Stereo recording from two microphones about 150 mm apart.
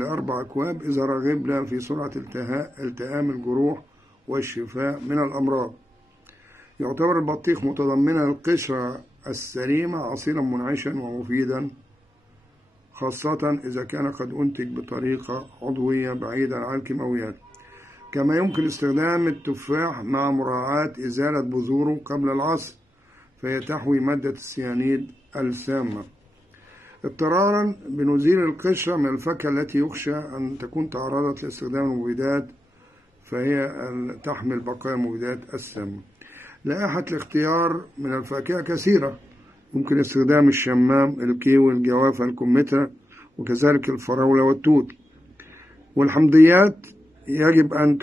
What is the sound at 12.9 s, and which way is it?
A man's voice, 15° right (ahead or behind).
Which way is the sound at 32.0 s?
15° right (ahead or behind).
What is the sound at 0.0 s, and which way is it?
A man's voice, 15° right (ahead or behind).